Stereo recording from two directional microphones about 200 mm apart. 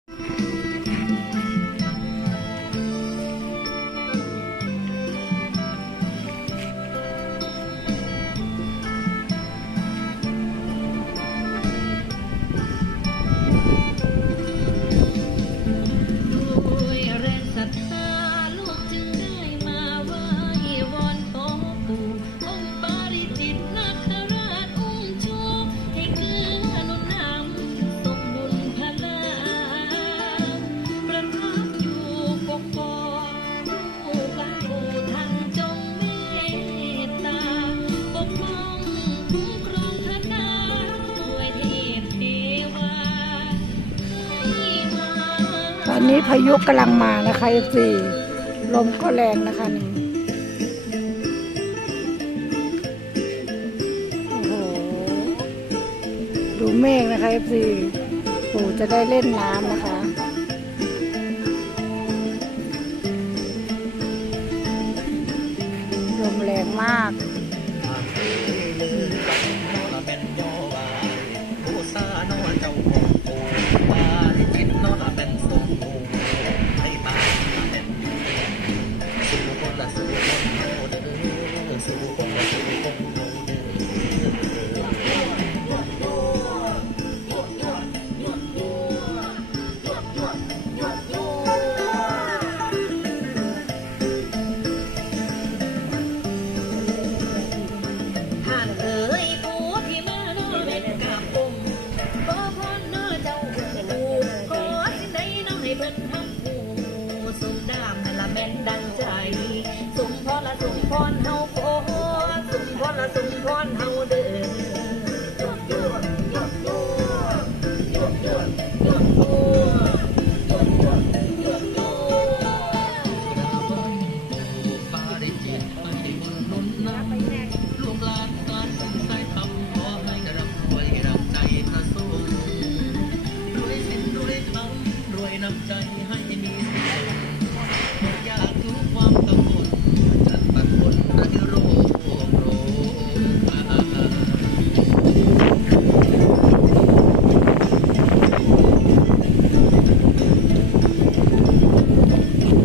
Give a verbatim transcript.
ตอนนี้พายุกำลังมานะคะเอฟซีลมก็แรงนะคะนี่โอ้โหดูเมฆนะคะเอฟซีปู่จะได้เล่นน้ำนะคะลมแรงมาก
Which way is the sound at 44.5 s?
20° left (ahead or behind).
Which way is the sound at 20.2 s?
20° left (ahead or behind).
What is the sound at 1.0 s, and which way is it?
Music, 20° left (ahead or behind).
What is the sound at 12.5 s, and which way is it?
Music, 20° left (ahead or behind).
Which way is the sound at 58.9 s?
Centre (ahead or behind).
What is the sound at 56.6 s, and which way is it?
Jingle bell, centre (ahead or behind).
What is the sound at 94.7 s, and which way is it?
Music, 20° left (ahead or behind).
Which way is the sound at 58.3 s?
25° left (ahead or behind).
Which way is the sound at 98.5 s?
20° left (ahead or behind).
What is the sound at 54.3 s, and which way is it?
Music, 35° left (ahead or behind).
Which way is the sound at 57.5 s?
30° left (ahead or behind).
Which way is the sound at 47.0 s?
Centre (ahead or behind).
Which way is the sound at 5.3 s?
20° left (ahead or behind).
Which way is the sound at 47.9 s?
25° left (ahead or behind).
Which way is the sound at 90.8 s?
20° left (ahead or behind).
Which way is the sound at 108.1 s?
20° left (ahead or behind).